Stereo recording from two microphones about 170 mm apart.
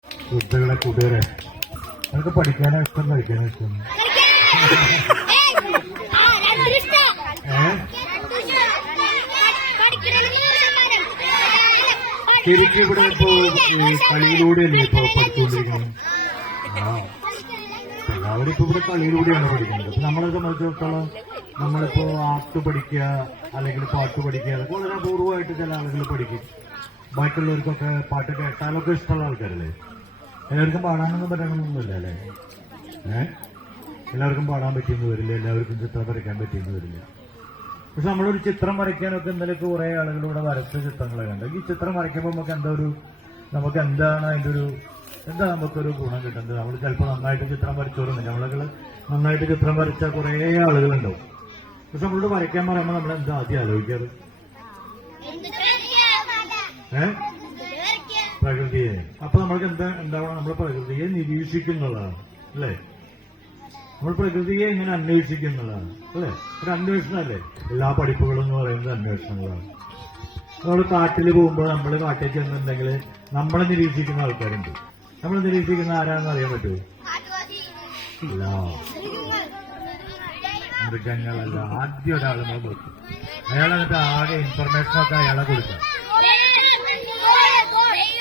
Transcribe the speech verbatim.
യുദ്ധങ്ങളെ കൂട്ടുകാരെ നമുക്ക് പഠിക്കാനോ ഇഷ്ടം കഴിക്കാനോ ഇഷ്ടം? ശരിക്കും ഇവിടെ ഇപ്പോ കളിയിലൂടെയല്ലേ ഇപ്പൊ പഠിച്ചുകൊണ്ടിരിക്കുന്നത്? ആ എല്ലാവരും ഇപ്പൊ ഇവിടെ കളിയിലൂടെയാണ് പഠിക്കുന്നത്. അപ്പൊ നമ്മളെ സംബന്ധിച്ചിടത്തോളം നമ്മളിപ്പോ ആർട്ട് പഠിക്കുക അല്ലെങ്കിൽ പാട്ട് പഠിക്കുക അതൊക്കെ വളരെ അപൂർവമായിട്ട് ചില ആളുകൾ പഠിക്കും. ബാക്കിയുള്ളവർക്കൊക്കെ പാട്ട് കേട്ടാലൊക്കെ ഇഷ്ടമുള്ള ആൾക്കാരല്ലേ? എല്ലാവർക്കും പാടാനൊന്നും പറ്റണമെന്നൊന്നുമില്ല അല്ലേ? ഏഹ് എല്ലാവർക്കും പാടാൻ പറ്റിയെന്ന് വരില്ല, എല്ലാവർക്കും ചിത്രം വരയ്ക്കാൻ പറ്റിയെന്ന് വരില്ല. പക്ഷെ നമ്മളൊരു ചിത്രം വരയ്ക്കാനൊക്കെ ഇന്നലെയൊക്കെ കുറെ ആളുകളിലൂടെ വരച്ച ചിത്രങ്ങളെ കണ്ട് ഈ ചിത്രം വരയ്ക്കുമ്പോൾ നമുക്ക് എന്താ ഒരു നമുക്ക് എന്താണ് അതിൻ്റെ ഒരു എന്താ നമുക്കൊരു ഗുണം കിട്ടുന്നത്? നമ്മൾ ചിലപ്പോൾ നന്നായിട്ട് ചിത്രം വരച്ചോളുന്നില്ല, നമ്മളൊക്കെ നന്നായിട്ട് ചിത്രം വരച്ച കുറേ ആളുകളുണ്ടാവും. പക്ഷെ നമ്മളോട് വരയ്ക്കാൻ പറയുമ്പോൾ നമ്മൾ എന്താ ആദ്യം ആലോചിക്കാറ്? ഏഹ് പ്രകൃതിയെ. അപ്പൊ നമ്മൾക്ക് എന്താ എന്താവണം? നമ്മൾ പ്രകൃതിയെ നിരീക്ഷിക്കുന്നതാണ് അല്ലേ? നമ്മൾ പ്രകൃതിയെ ഇങ്ങനെ അന്വേഷിക്കുന്നതാണ് അല്ലേ? ഒരു അന്വേഷണമല്ലേ? എല്ലാ പഠിപ്പുകളും എന്ന് പറയുന്നത് അന്വേഷണങ്ങളാണ്. നമ്മൾ കാട്ടിൽ പോകുമ്പോൾ നമ്മൾ കാട്ടിൽ ചെന്നുണ്ടെങ്കിൽ നമ്മളെ നിരീക്ഷിക്കുന്ന ആൾക്കാരുണ്ട്. നമ്മൾ നിരീക്ഷിക്കുന്ന ആരാണെന്ന് അറിയാൻ പറ്റുമോ? ഇല്ല, മൃഗങ്ങളല്ല. ആദ്യം ഒരാൾ നമ്മൾ കൊടുക്കും, അയാളെ എന്നിട്ട് ആകെ ഇൻഫർമേഷനൊക്കെ അയാളെ കൊടുക്കാം.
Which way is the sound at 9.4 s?
45° left (ahead or behind).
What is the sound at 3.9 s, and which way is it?
Crowd, 45° left (ahead or behind).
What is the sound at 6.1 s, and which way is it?
Children playing, 40° left (ahead or behind).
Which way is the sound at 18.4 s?
50° left (ahead or behind).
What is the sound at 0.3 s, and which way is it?
Speech, 60° left (ahead or behind).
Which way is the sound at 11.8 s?
45° left (ahead or behind).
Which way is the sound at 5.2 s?
45° left (ahead or behind).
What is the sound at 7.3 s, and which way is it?
Children playing, 50° left (ahead or behind).